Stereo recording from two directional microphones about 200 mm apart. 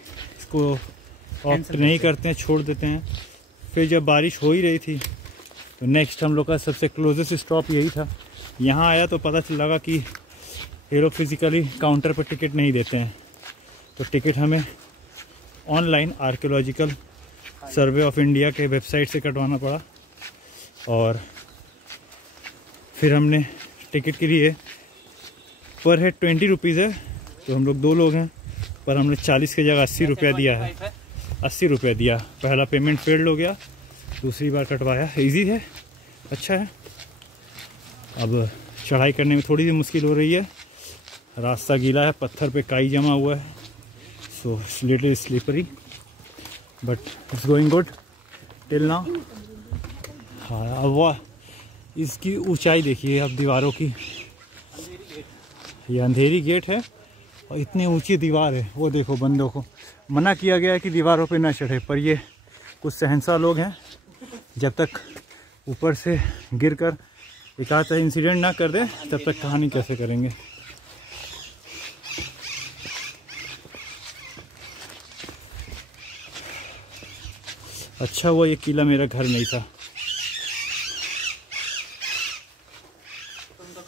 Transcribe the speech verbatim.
इसको ऑप्ट नहीं करते हैं, छोड़ देते हैं। फिर जब बारिश हो ही रही थी तो नेक्स्ट हम लोग का सबसे क्लोजेस्ट स्टॉप यही था। यहाँ आया तो पता चल लगा कि ये लोग फिज़िकली काउंटर पर टिकट नहीं देते हैं, तो टिकट हमें online archaeological survey of India के वेबसाइट से कटवाना पड़ा। और फिर हमने टिकट के लिए पर हेड ट्वेंटी रुपीज़ है, तो हम लोग दो लोग हैं, पर हमने चालीस की जगह अस्सी रुपया दिया है। अस्सी रुपया दिया। पहला पेमेंट फेल्ड हो गया, दूसरी बार कटवाया। इजी है, अच्छा है। अब चढ़ाई करने में थोड़ी सी मुश्किल हो रही है, रास्ता गीला है, पत्थर पे काई जमा हुआ है, so it's little slippery but it's going good till now. हाँ, अब वाह, इसकी ऊंचाई देखिए अब दीवारों की। ये अंधेरी गेट है और इतनी ऊंची दीवार है। वो देखो, बंदों को मना किया गया है कि दीवारों पे ना चढ़े, पर ये कुछ शहंशाह लोग हैं, जब तक ऊपर से गिरकर एक आध इंसिडेंट ना कर दे तब तक कहानी कैसे करेंगे। अच्छा हुआ ये किला मेरा घर नहीं था।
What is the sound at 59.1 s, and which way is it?
Speech, 20° left (ahead or behind).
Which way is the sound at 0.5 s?
40° left (ahead or behind).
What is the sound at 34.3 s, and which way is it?
Speech, 50° left (ahead or behind).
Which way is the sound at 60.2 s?
10° left (ahead or behind).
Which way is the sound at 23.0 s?
45° left (ahead or behind).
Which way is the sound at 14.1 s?
35° left (ahead or behind).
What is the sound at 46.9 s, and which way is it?
Speech, 30° left (ahead or behind).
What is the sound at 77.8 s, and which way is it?
Speech, 30° left (ahead or behind).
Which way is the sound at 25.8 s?
45° left (ahead or behind).